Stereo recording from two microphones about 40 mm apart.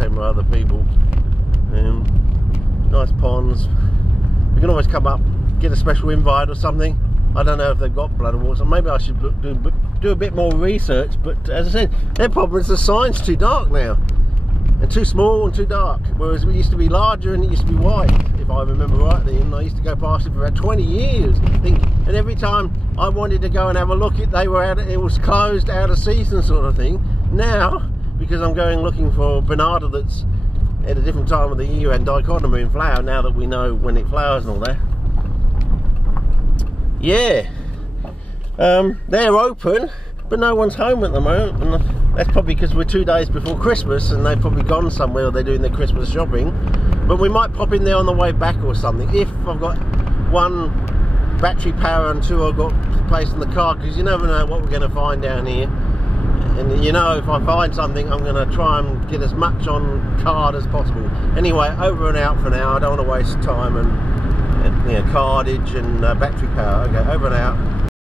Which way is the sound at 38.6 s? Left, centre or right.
Left.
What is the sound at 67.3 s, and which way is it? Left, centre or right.
Speech, left.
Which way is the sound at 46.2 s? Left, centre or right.
Centre.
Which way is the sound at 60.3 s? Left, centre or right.
Left.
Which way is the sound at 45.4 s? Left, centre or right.
Left.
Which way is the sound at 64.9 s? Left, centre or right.
Left.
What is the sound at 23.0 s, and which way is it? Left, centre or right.
Speech, left.